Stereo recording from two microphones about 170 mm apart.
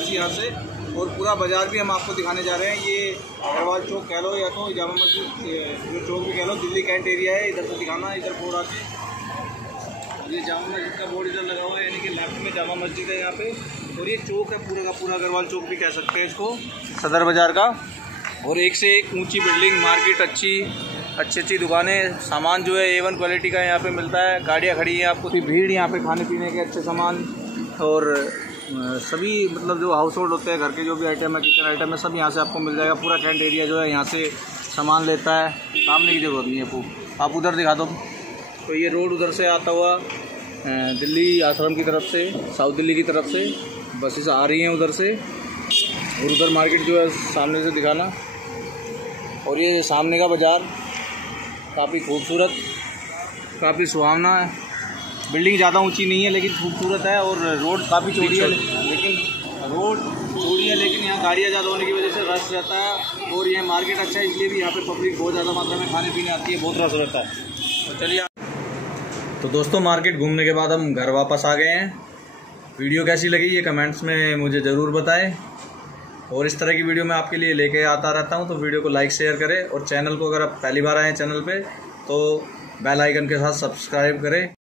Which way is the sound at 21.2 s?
15° left (ahead or behind).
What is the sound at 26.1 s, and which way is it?
Speech, 15° right (ahead or behind).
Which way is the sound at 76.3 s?
15° left (ahead or behind).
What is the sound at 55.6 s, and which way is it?
Speech, 30° right (ahead or behind).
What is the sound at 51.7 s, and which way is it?
Speech, 40° right (ahead or behind).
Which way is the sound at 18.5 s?
55° left (ahead or behind).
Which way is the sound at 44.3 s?
65° right (ahead or behind).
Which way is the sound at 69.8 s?
15° left (ahead or behind).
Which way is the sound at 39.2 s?
55° right (ahead or behind).